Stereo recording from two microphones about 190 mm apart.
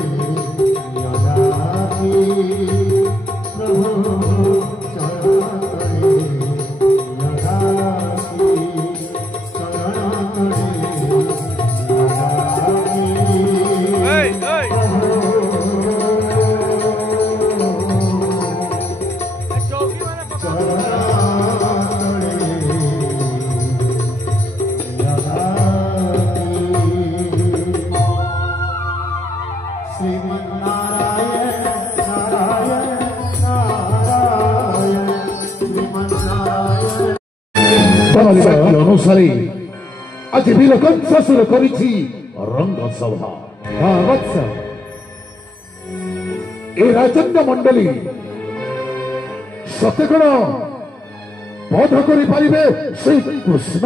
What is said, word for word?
अनुसारे आज बिलकन ससुर करिछि रंग सभा वत्स ए राजन्य मंडली सत्यगण बोध करि पारिबे श्री कृष्ण।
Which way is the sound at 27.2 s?
40° left (ahead or behind).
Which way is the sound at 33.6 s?
20° left (ahead or behind).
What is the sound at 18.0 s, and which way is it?
Music, 30° left (ahead or behind).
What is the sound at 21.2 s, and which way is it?
Music, 15° left (ahead or behind).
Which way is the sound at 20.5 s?
40° left (ahead or behind).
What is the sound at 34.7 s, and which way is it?
Music, 40° left (ahead or behind).